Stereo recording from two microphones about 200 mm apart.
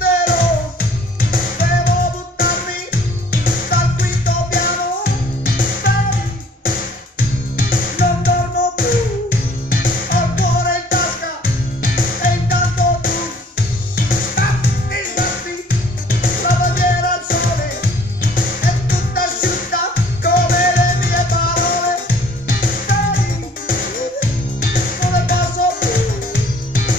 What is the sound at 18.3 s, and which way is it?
Music, 45° left (ahead or behind).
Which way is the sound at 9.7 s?
45° left (ahead or behind).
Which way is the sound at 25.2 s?
45° left (ahead or behind).